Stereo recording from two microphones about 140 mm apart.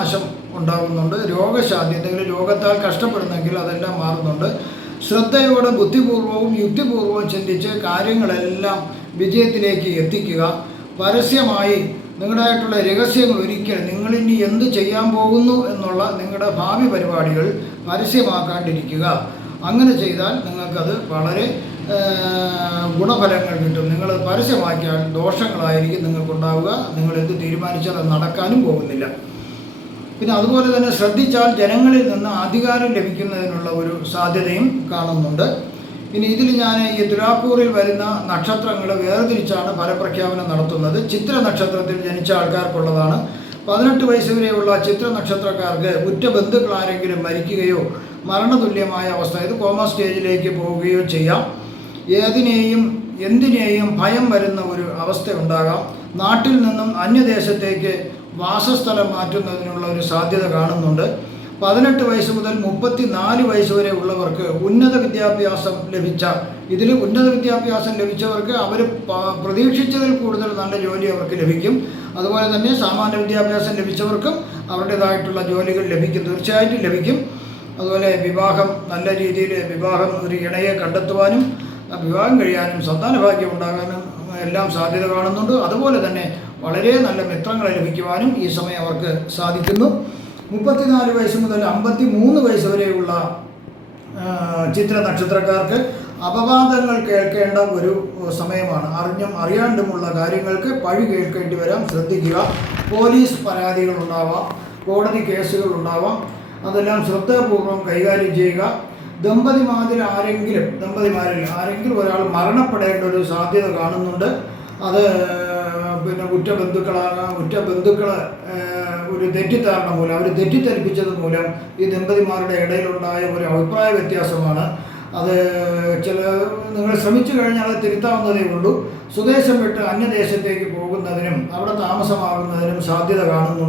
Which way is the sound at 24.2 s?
15° right (ahead or behind).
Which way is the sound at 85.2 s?
15° right (ahead or behind).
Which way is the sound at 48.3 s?
15° right (ahead or behind).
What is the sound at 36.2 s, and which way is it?
A man's voice, 15° right (ahead or behind).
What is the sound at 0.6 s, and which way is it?
Speech, 15° right (ahead or behind).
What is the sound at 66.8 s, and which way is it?
Speech, 15° right (ahead or behind).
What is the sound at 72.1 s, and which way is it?
A man's voice, 15° right (ahead or behind).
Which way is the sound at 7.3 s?
15° right (ahead or behind).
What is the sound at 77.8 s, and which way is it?
A man's voice, 15° right (ahead or behind).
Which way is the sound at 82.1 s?
15° right (ahead or behind).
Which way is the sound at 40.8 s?
15° right (ahead or behind).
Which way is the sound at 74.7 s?
15° right (ahead or behind).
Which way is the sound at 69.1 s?
15° right (ahead or behind).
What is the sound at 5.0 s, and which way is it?
Speech, 15° right (ahead or behind).